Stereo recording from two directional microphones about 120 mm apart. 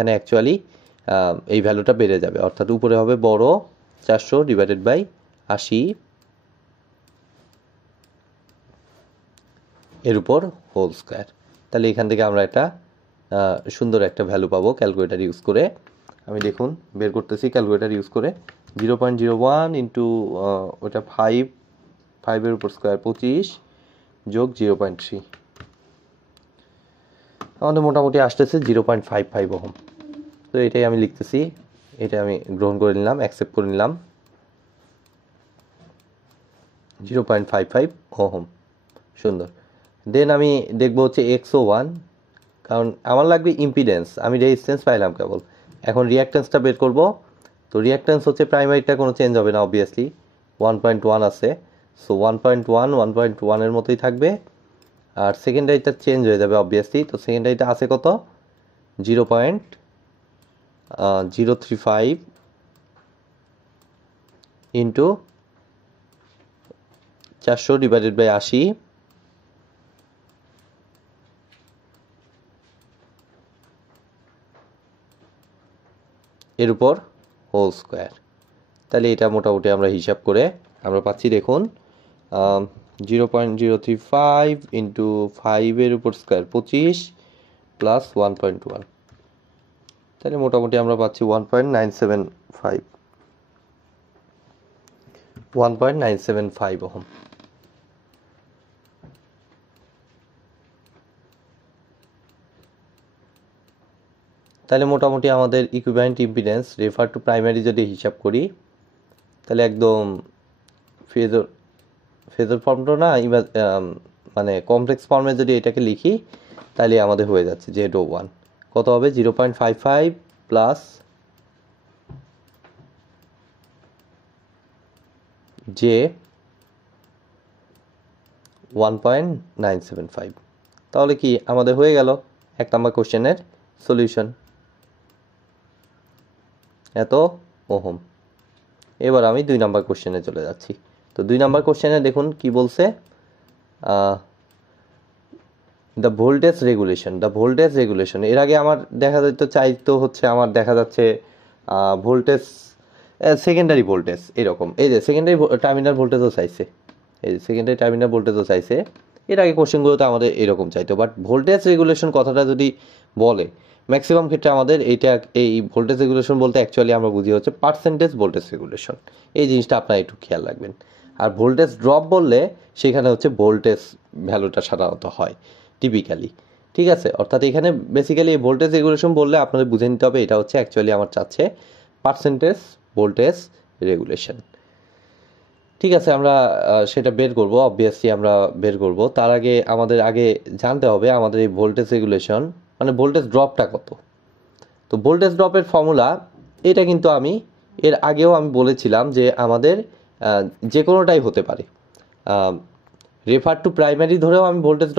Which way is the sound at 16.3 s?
15° right (ahead or behind).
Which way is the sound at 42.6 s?
30° right (ahead or behind).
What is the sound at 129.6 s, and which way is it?
Speech, 40° right (ahead or behind).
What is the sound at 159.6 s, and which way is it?
Speech, 35° right (ahead or behind).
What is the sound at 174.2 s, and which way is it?
Speech, 50° right (ahead or behind).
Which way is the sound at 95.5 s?
15° right (ahead or behind).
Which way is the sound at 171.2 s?
35° right (ahead or behind).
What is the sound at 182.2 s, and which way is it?
Speech, 40° right (ahead or behind).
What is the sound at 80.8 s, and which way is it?
Speech, 60° right (ahead or behind).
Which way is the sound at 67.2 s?
40° right (ahead or behind).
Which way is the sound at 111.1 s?
35° right (ahead or behind).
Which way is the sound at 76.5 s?
40° right (ahead or behind).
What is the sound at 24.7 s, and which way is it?
Speech, 20° right (ahead or behind).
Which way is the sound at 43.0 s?
30° right (ahead or behind).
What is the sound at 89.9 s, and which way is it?
Speech, 45° right (ahead or behind).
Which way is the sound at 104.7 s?
35° right (ahead or behind).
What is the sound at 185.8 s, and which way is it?
Speech, 45° right (ahead or behind).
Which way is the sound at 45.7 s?
30° right (ahead or behind).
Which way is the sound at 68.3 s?
40° right (ahead or behind).